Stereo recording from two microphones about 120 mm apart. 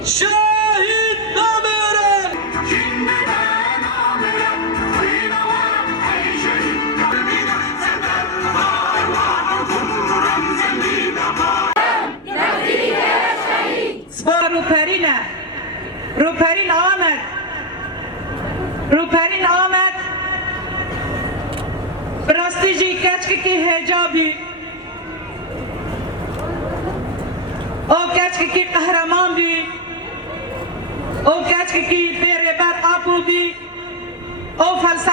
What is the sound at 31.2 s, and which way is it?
A man's voice, 40° right (ahead or behind).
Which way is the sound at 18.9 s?
40° right (ahead or behind).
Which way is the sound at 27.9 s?
40° right (ahead or behind).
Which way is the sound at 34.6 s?
40° right (ahead or behind).